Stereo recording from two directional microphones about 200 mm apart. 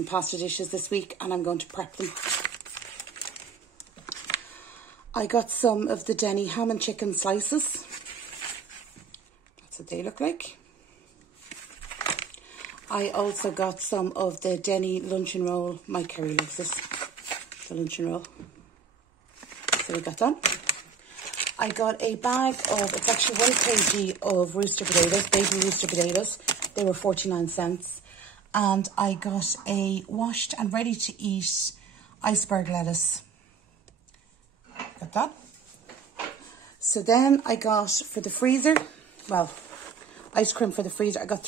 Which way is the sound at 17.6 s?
10° left (ahead or behind).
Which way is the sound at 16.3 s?
25° left (ahead or behind).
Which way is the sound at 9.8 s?
10° left (ahead or behind).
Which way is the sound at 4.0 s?
10° left (ahead or behind).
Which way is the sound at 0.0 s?
10° left (ahead or behind).